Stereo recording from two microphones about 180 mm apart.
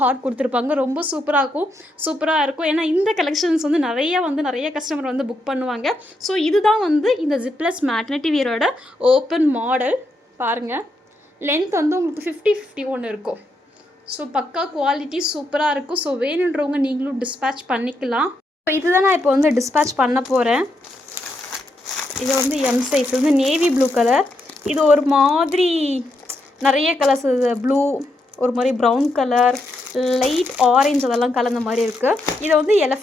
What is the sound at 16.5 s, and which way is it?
A woman's voice, 5° right (ahead or behind).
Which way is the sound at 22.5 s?
5° right (ahead or behind).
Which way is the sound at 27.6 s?
15° right (ahead or behind).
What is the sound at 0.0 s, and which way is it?
A woman's voice, 10° right (ahead or behind).